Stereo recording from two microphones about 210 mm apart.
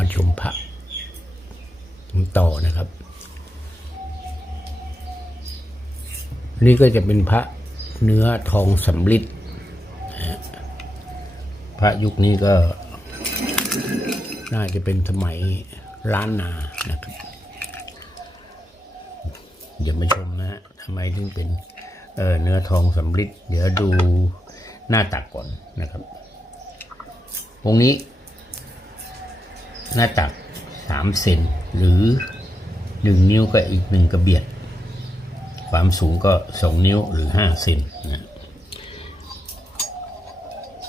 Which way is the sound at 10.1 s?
5° left (ahead or behind).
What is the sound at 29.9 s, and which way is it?
Speech, 15° left (ahead or behind).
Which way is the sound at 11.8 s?
20° left (ahead or behind).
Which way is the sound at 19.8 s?
20° left (ahead or behind).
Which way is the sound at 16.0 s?
10° left (ahead or behind).